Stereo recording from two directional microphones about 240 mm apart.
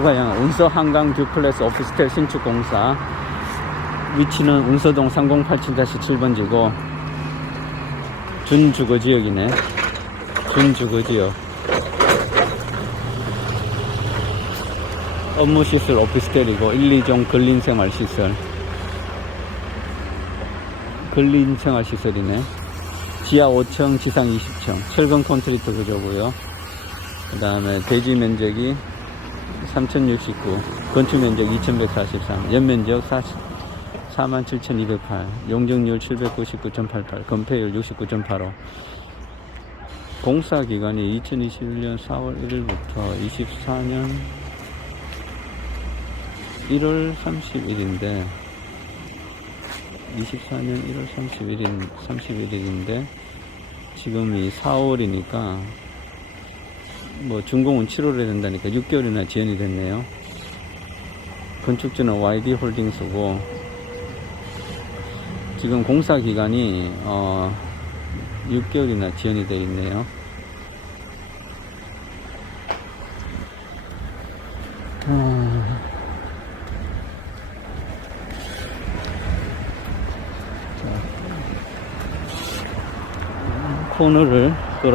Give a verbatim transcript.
운서 한강 듀플렉스 오피스텔 신축 공사, 위치는 운서동 삼공팔칠 칠 번지고 준주거지역이네. 준주거지역. 업무시설 오피스텔이고 일, 이종 근린생활시설. 근린생활시설이네. 지하 오 층, 지상 이십 층. 철근 콘크리트 구조고요. 그 다음에 대지 면적이 삼천육십구, 건축 면적 이천백사십삼, 연면적 사만 칠천이백팔, 용적률 칠백구십구 점 팔팔, 건폐율 육십구 점 팔오. 공사 기간이 이천이십일 년 사월 일일부터 이십사 년 일월 삼십일인데 이십사 년 일월 삼십일인, 삼십일인데 지금이 사월이니까 뭐 준공은 칠월에 된다니까 육 개월이나 지연이 됐네요. 건축주는 와이디 홀딩스고, 지금 공사 기간이 어 육 개월이나 지연이 되어 있네요. 어... 자, 코너를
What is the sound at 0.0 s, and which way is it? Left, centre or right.
Speech, centre.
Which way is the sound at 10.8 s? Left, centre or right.
Left.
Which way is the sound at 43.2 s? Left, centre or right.
Left.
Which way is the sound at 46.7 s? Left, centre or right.
Left.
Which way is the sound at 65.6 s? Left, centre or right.
Left.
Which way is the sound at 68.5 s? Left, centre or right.
Left.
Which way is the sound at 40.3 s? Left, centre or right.
Left.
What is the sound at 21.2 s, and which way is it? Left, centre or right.
Speech, left.